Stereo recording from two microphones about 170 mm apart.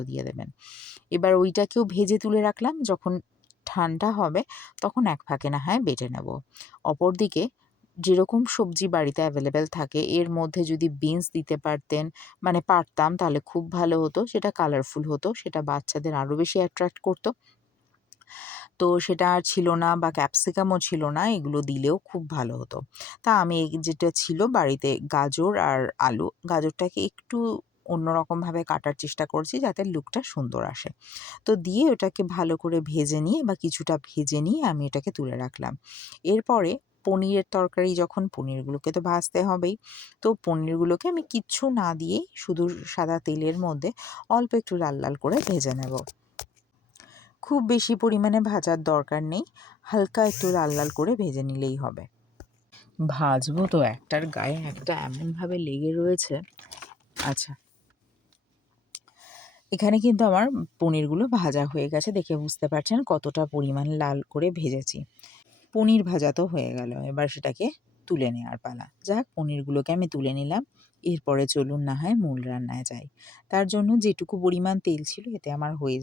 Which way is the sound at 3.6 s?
20° left (ahead or behind).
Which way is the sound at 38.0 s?
15° left (ahead or behind).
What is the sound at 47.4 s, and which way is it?
Speech, 20° left (ahead or behind).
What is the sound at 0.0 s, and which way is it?
Speech, 15° left (ahead or behind).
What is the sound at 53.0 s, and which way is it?
Speech, centre (ahead or behind).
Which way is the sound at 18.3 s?
10° left (ahead or behind).